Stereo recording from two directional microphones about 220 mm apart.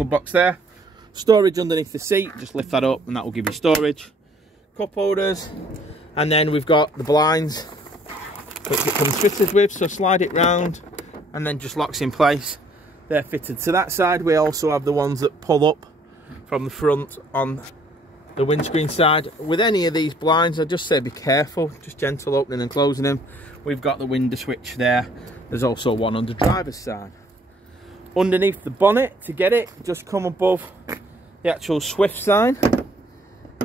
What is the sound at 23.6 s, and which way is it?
Speech, centre (ahead or behind).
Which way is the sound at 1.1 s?
15° right (ahead or behind).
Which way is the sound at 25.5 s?
10° left (ahead or behind).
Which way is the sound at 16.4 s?
Centre (ahead or behind).